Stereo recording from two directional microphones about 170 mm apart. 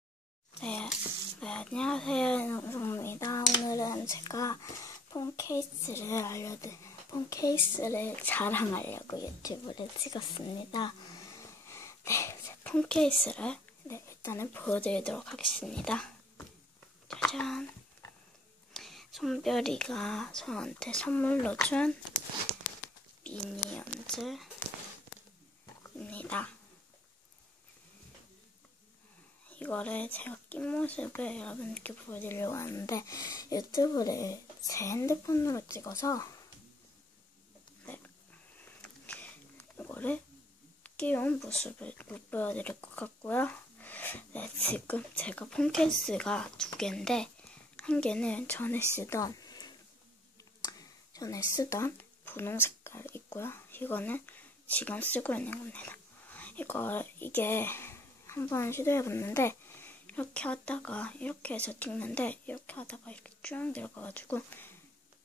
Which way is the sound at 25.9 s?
10° left (ahead or behind).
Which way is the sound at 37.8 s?
10° left (ahead or behind).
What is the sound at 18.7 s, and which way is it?
Speech, centre (ahead or behind).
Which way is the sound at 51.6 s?
15° left (ahead or behind).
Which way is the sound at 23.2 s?
5° left (ahead or behind).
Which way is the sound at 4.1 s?
20° left (ahead or behind).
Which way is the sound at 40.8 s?
10° left (ahead or behind).